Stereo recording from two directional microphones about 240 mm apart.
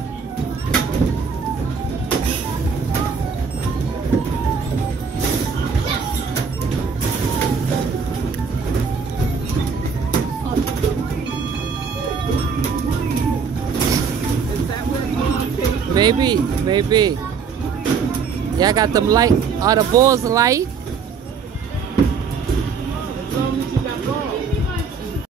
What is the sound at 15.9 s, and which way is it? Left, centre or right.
Speech, centre.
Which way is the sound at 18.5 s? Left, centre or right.
Centre.